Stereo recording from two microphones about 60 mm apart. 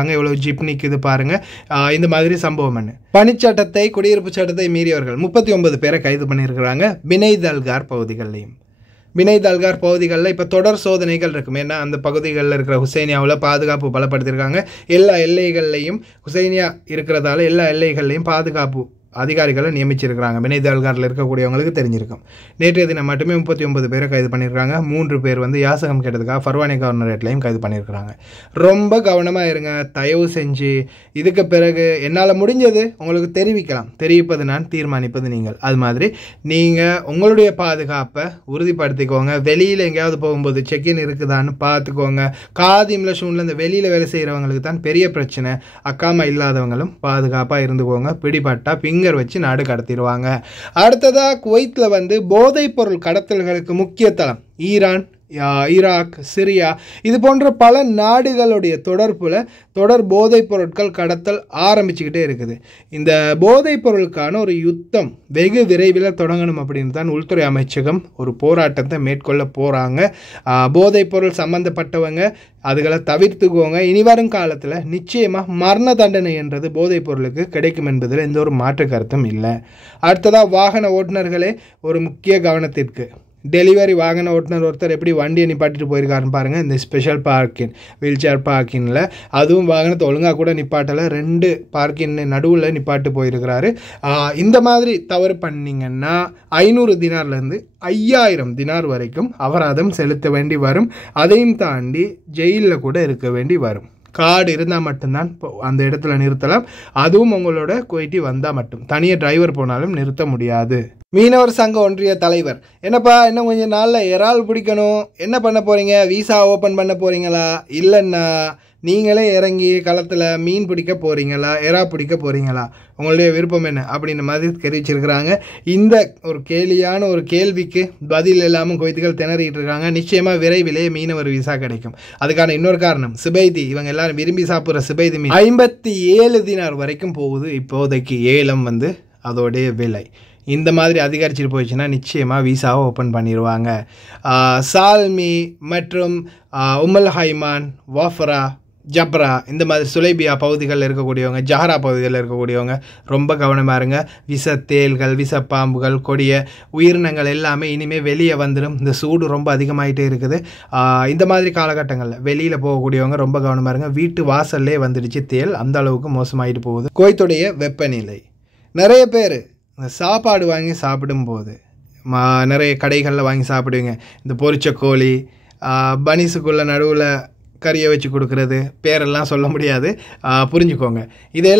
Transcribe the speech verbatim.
அங்கே எவ்வளோ ஜீப் நிற்குது பாருங்கள். இந்த மாதிரி சம்பவம் என்ன. பணிச்சட்டத்தை குடியிருப்பு சட்டத்தை மீறியவர்கள் முப்பத்தி ஒன்பது பேரை கைது பண்ணியிருக்கிறாங்க பினை தல்கார் பகுதிகள்லையும். பினை தல்கார் பகுதிகளில் இப்போ தொடர் சோதனைகள் இருக்கும். ஏன்னா அந்த பகுதிகளில் இருக்கிற ஹுசைனியாவில் பாதுகாப்பு பலப்படுத்தியிருக்காங்க. எல்லா எல்லைகள்லையும் ஹுசைனியா இருக்கிறதால எல்லா எல்லைகள்லையும் பாதுகாப்பு அதிகாரிகளை நியமிச்சிருக்கிறாங்க. பினை தல்காரில் இருக்கக்கூடியவங்களுக்கு தெரிஞ்சிருக்கும். நேற்றைய தினம் மட்டுமே முப்பத்தி ஒன்பது பேரை கைது பண்ணியிருக்காங்க. மூன்று பேர் வந்து யாசகம் கேட்டதுக்காக ஃபர்வானி கவர்னரேட்லையும் கைது பண்ணியிருக்கிறாங்க. ரொம்ப கவனமாக இருங்க. தயவு செஞ்சு இதுக்கு பிறகு என்னால் முடிஞ்சது உங்களுக்கு தெரிவிக்கலாம். தெரிவிப்பது நான், தீர்மானிப்பது நீங்கள். அது மாதிரி நீங்கள் உங்களுடைய பாதுகாப்பை உறுதிப்படுத்திக்கோங்க. வெளியில் எங்கேயாவது போகும்போது செக்இன் இருக்குதான்னு பார்த்துக்கோங்க. காதி இம்லஷூனில் இந்த வெளியில் வேலை செய்கிறவங்களுக்கு தான் பெரிய பிரச்சனை. அக்காமா இல்லாதவங்களும் பாதுகாப்பாக இருந்துக்கோங்க. பிடிபட்டா பிங் வச்சு நாடு கடத்திடுவாங்க. அடுத்ததா குவைத்ல வந்து போதைப் பொருள் கடத்தல்களுக்கு முக்கிய தளம் ஈரான், ஈராக், சிரியா இது போன்ற பல நாடுகளுடைய தொடர்புல தொடர் போதைப் பொருட்கள் கடத்தல் ஆரம்பிச்சுக்கிட்டே இருக்குது. இந்த போதைப் பொருளுக்கான ஒரு யுத்தம் வெகு விரைவில் தொடங்கணும் அப்படின்னு தான் உள்துறை அமைச்சகம் ஒரு போராட்டத்தை மேற்கொள்ள போகிறாங்க. போதைப் பொருள் சம்மந்தப்பட்டவங்க அதுகளை தவிர்த்துக்கோங்க. இனி வரும் காலத்தில் நிச்சயமாக மரண தண்டனை என்றது போதைப் பொருளுக்கு கிடைக்கும் என்பதில் எந்த ஒரு மாற்று கருத்தும் இல்லை. அடுத்ததாக வாகன ஓட்டுநர்களே ஒரு முக்கிய கவனத்திற்கு. டெலிவரி வாகன ஓட்டுநர் ஒருத்தர் எப்படி வண்டியை நிப்பாட்டிட்டு போயிருக்காருன்னு பாருங்கள். இந்த ஸ்பெஷல் பார்க்கிங் வீல் சேர் பார்க்கிங்கில் அதுவும் வாகனத்தை ஒழுங்காக கூட நிப்பாட்டலை, ரெண்டு பார்க்கிங் நடுவில் நிப்பாட்டு போயிருக்கிறாரு. இந்த மாதிரி தவறு பண்ணிங்கன்னா ஐநூறு தினார்லேருந்து ஐயாயிரம் தினார் வரைக்கும் அபராதம் செலுத்த வேண்டி வரும். அதையும் தாண்டி ஜெயிலில் கூட இருக்க வேண்டி வரும். கார்டு இருந்தால் மட்டும்தான் அந்த இடத்துல நிறுத்தலாம். அதுவும் உங்களோட குவைட்டி வந்தால் மட்டும். தனியாக டிரைவர் போனாலும் நிறுத்த முடியாது. மீனவர் சங்க ஒன்றிய தலைவர், என்னப்பா இன்னும் கொஞ்சம் நாளில் இறால் பிடிக்கணும், என்ன பண்ண போகிறீங்க? வீசா ஓப்பன் பண்ண போகிறீங்களா? இல்லைன்னா நீங்களே இறங்கி களத்தில் மீன் பிடிக்க போகிறீங்களா, எறா பிடிக்க போகிறீங்களா? உங்களுடைய விருப்பம் என்ன அப்படின்ற மாதிரி தெரிவிச்சிருக்கிறாங்க. இந்த ஒரு கேலியான ஒரு கேள்விக்கு பதில் இல்லாமல் குவைத்துகள் திணறிட்டு இருக்காங்க. நிச்சயமாக விரைவிலே மீனவர் விசா கிடைக்கும். அதுக்கான இன்னொரு காரணம் சிபைதி. இவங்க எல்லாரும் விரும்பி சாப்பிட்ற சிபைதி மீன் ஐம்பத்தி ஏழு தினார் வரைக்கும் போகுது இப்போதைக்கு ஏலம் வந்து அதோடைய விலை. இந்த மாதிரி அதிகரிச்சுட்டு போயிடுச்சுன்னா நிச்சயமாக விசாவை ஓப்பன் பண்ணிடுவாங்க. சால்மி மற்றும் உமல் ஹைமான், வாஃபரா, ஜப்ரா இந்த மாதிரி சுலைபியா பகுதிகளில் இருக்கக்கூடியவங்க, ஜஹரா பகுதிகளில் இருக்கக்கூடியவங்க ரொம்ப கவனமாக இருங்க. விஷ தேள்கள், விஷ பாம்புகள், கொடிய உயிரினங்கள் எல்லாமே இனிமேல் வெளியே வந்துடும். இந்த சூடு ரொம்ப அதிகமாகிட்டே இருக்குது. இந்த மாதிரி காலகட்டங்களில் வெளியில் போகக்கூடியவங்க ரொம்ப கவனமாக இருங்க. வீட்டு வாசல்லே வந்துடுச்சு தேள், அந்த அளவுக்கு மோசமாகிட்டு போகுது. குவைத்துடைய வெப்பநிலை. நிறைய பேர் சாப்பாடு வாங்கி சாப்பிடும்போது மா நிறைய கடைகளில் வாங்கி சாப்பிடுவீங்க. இந்த பொரிச்ச கோழி, பனிஸுக்குள்ள நடுவில் கறியை வச்சு கொடுக்குறது, பேரெல்லாம் சொல்ல முடியாது, புரிஞ்சுக்கோங்க. இதெல்லாம்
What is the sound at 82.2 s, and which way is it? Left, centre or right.
Speech, right.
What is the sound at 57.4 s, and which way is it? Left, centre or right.
Speech, right.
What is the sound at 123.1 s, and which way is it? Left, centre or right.
Speech, right.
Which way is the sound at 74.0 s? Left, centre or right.
Centre.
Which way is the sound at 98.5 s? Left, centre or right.
Right.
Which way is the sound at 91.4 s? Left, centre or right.
Centre.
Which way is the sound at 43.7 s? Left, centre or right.
Right.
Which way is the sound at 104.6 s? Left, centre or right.
Right.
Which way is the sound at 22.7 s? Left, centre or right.
Centre.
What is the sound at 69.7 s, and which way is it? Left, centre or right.
Speech, centre.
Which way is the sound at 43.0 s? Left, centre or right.
Centre.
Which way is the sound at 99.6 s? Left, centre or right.
Right.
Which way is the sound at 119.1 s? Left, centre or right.
Right.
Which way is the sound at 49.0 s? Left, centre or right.
Centre.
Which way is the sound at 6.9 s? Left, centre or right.
Centre.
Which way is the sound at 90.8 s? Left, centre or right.
Centre.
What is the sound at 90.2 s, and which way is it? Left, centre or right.
Speech, centre.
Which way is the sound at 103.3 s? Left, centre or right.
Right.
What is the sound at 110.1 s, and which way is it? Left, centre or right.
Speech, right.